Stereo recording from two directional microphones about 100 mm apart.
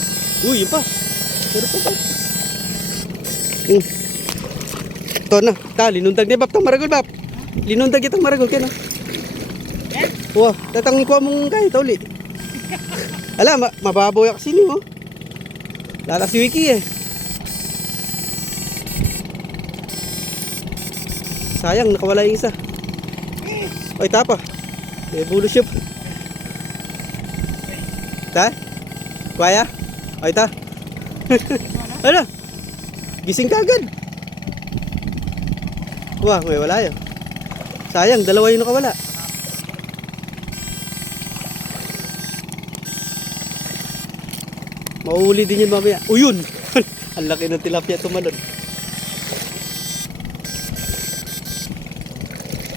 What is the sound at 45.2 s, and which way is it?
Speech, 25° left (ahead or behind).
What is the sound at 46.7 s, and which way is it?
Speech, 15° left (ahead or behind).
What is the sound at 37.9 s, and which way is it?
Speech, 30° left (ahead or behind).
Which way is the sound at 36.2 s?
35° left (ahead or behind).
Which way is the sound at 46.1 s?
30° left (ahead or behind).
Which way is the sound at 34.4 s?
50° left (ahead or behind).